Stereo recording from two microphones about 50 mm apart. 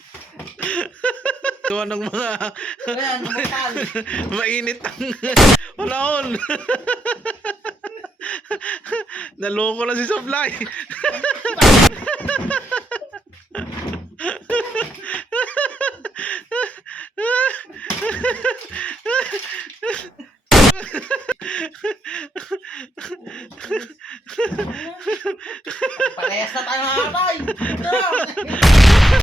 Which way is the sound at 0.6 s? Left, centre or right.
Left.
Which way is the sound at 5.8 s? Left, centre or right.
Left.